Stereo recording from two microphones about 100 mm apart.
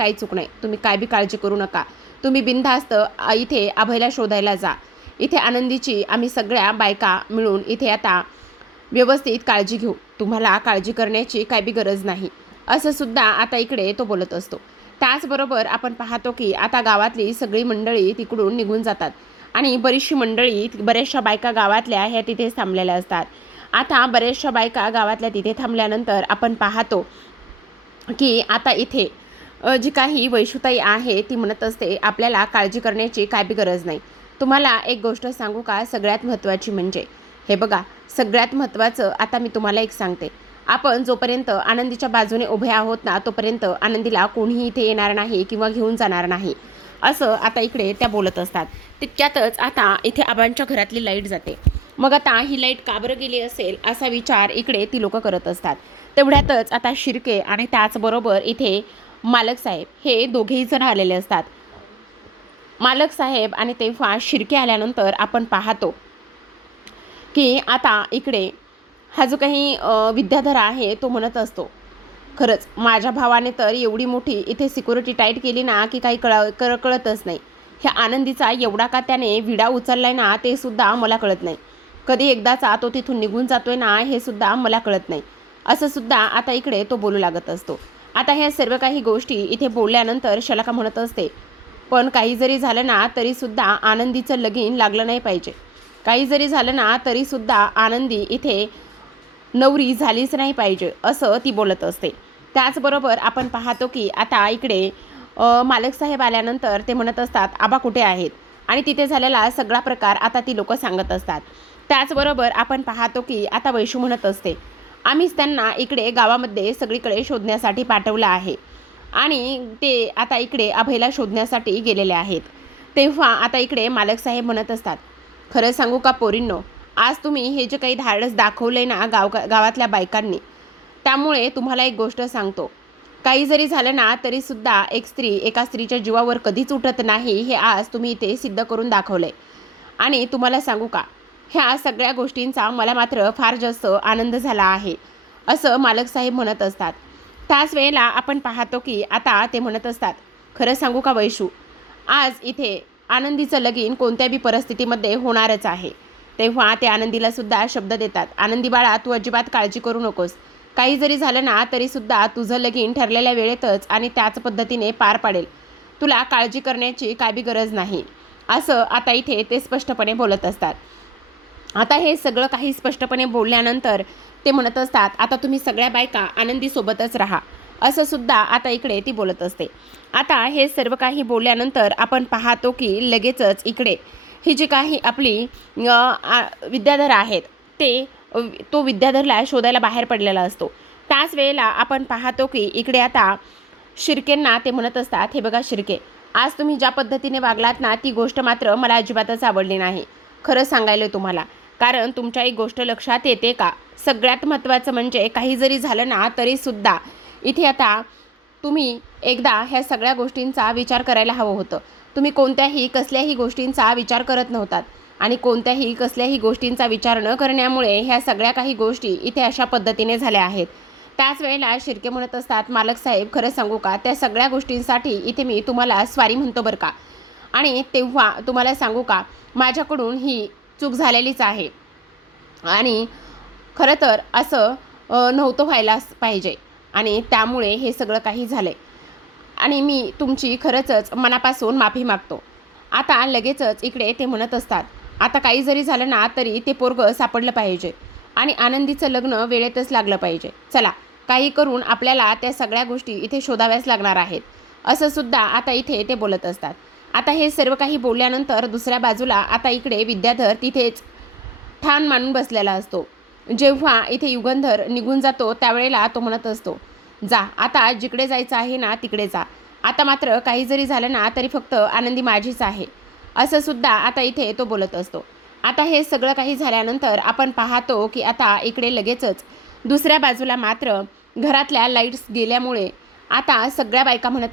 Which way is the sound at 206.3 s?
15° right (ahead or behind).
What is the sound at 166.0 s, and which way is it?
A woman's voice, 30° right (ahead or behind).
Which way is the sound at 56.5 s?
10° right (ahead or behind).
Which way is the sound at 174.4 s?
45° right (ahead or behind).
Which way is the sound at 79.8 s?
30° right (ahead or behind).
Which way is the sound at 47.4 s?
35° right (ahead or behind).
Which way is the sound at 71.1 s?
30° right (ahead or behind).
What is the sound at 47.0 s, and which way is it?
A woman's voice, 25° right (ahead or behind).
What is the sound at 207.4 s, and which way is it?
A woman's voice, 30° right (ahead or behind).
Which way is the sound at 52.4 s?
65° right (ahead or behind).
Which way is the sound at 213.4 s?
35° right (ahead or behind).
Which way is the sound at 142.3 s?
30° right (ahead or behind).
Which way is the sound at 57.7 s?
15° right (ahead or behind).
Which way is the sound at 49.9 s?
55° right (ahead or behind).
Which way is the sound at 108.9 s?
30° right (ahead or behind).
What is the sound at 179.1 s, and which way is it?
A woman's voice, 30° right (ahead or behind).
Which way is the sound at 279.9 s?
25° right (ahead or behind).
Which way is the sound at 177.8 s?
35° right (ahead or behind).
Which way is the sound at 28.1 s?
30° right (ahead or behind).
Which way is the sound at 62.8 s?
20° right (ahead or behind).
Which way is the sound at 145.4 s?
40° right (ahead or behind).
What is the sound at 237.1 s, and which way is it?
A woman's voice, 40° right (ahead or behind).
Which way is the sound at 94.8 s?
30° right (ahead or behind).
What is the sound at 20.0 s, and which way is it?
A woman's voice, 15° right (ahead or behind).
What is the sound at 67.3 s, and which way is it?
A woman's voice, 20° right (ahead or behind).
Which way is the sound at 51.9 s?
30° right (ahead or behind).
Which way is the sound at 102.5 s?
30° right (ahead or behind).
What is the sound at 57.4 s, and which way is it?
A woman's voice, 30° right (ahead or behind).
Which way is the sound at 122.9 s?
20° right (ahead or behind).